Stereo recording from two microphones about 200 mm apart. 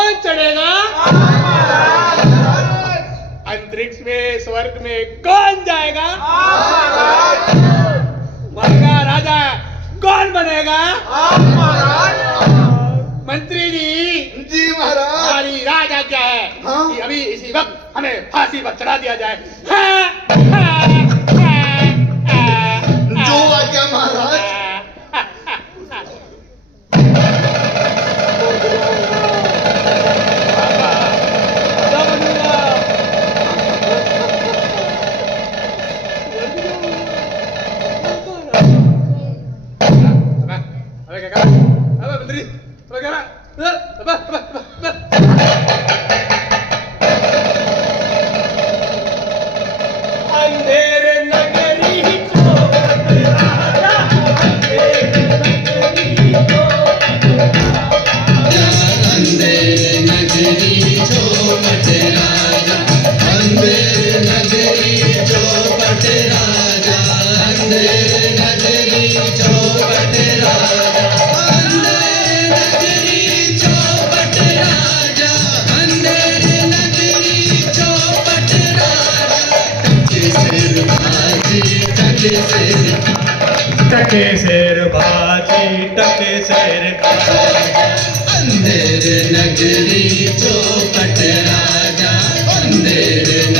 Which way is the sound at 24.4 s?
Centre (ahead or behind).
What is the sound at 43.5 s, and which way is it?
Chuckle, 5° left (ahead or behind).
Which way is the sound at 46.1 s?
50° right (ahead or behind).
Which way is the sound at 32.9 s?
50° right (ahead or behind).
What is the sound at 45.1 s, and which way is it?
Music, 50° right (ahead or behind).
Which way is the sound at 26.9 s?
50° right (ahead or behind).